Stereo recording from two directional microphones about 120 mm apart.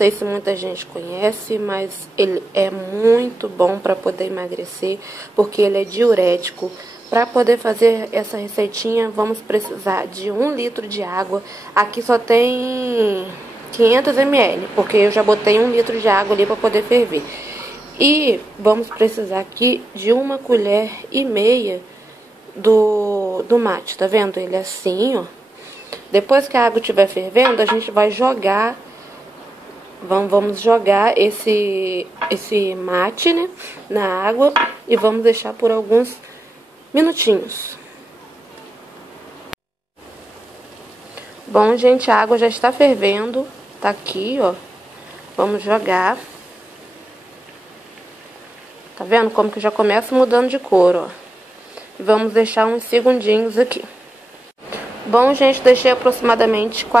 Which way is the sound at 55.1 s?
15° right (ahead or behind).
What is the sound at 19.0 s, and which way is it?
Speech, 25° right (ahead or behind).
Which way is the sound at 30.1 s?
20° right (ahead or behind).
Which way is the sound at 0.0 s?
25° right (ahead or behind).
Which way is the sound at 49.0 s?
10° right (ahead or behind).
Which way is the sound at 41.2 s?
10° right (ahead or behind).